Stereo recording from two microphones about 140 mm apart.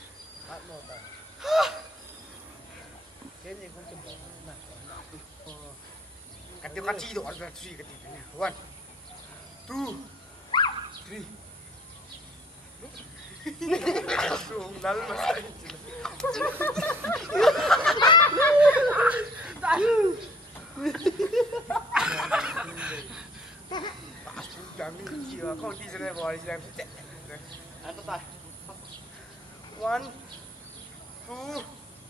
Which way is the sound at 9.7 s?
5° left (ahead or behind).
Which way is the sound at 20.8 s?
Centre (ahead or behind).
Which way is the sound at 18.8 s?
10° right (ahead or behind).